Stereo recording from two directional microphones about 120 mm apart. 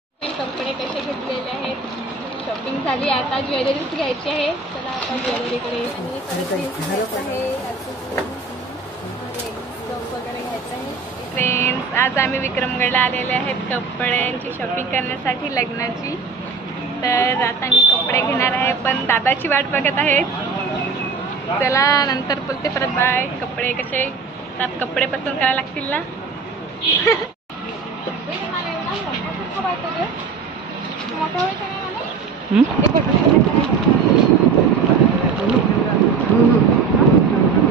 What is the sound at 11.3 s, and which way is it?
Speech, 20° left (ahead or behind).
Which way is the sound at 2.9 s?
10° left (ahead or behind).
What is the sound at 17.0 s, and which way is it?
Speech, 25° left (ahead or behind).